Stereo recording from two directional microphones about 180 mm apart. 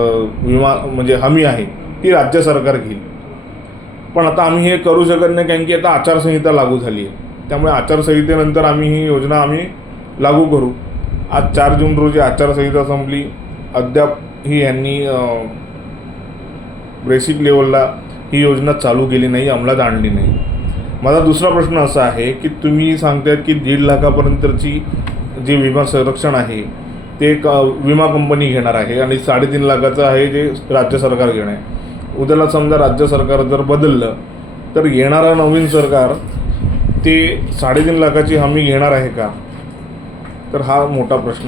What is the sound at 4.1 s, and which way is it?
A man's voice, 20° right (ahead or behind).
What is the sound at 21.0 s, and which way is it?
A man's voice, 20° right (ahead or behind).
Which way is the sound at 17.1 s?
20° right (ahead or behind).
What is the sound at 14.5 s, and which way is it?
A man's voice, 15° right (ahead or behind).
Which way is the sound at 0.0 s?
20° right (ahead or behind).